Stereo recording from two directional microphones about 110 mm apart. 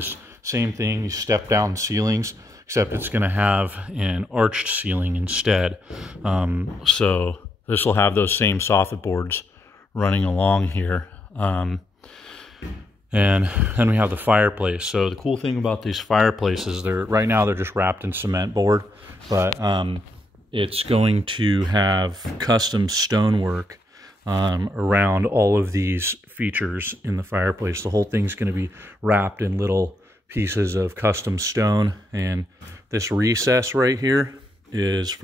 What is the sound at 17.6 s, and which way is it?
Speech, 20° right (ahead or behind).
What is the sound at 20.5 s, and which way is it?
Speech, 60° right (ahead or behind).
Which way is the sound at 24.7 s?
15° right (ahead or behind).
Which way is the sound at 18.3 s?
30° right (ahead or behind).